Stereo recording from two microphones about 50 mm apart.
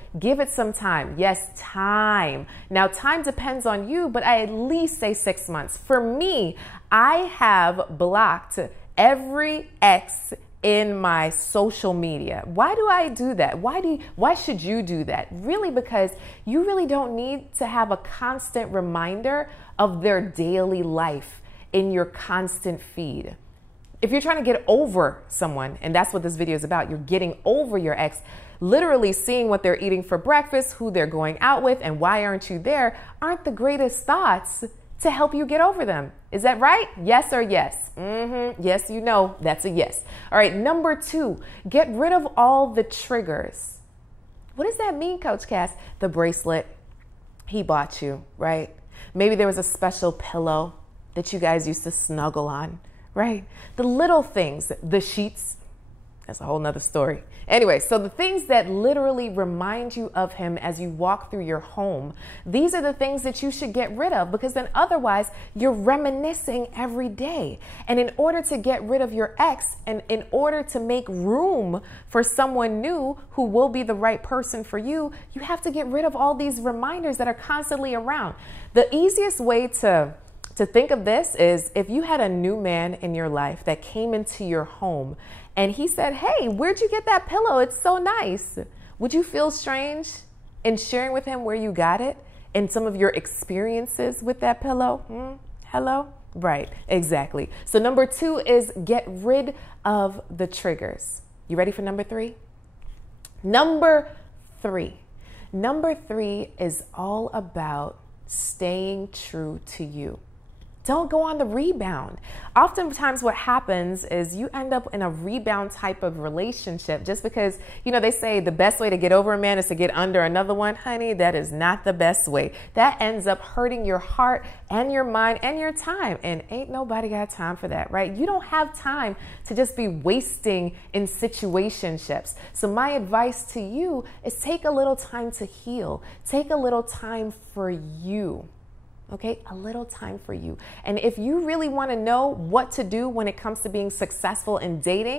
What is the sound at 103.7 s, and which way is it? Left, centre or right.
A woman's voice, left.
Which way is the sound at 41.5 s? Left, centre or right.
Left.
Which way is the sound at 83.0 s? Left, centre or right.
Left.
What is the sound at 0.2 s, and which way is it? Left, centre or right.
A woman's voice, left.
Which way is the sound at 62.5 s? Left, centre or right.
Left.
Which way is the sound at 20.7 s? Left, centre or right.
Left.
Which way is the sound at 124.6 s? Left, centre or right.
Left.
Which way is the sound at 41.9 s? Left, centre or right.
Left.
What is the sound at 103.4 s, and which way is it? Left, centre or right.
A woman's voice, left.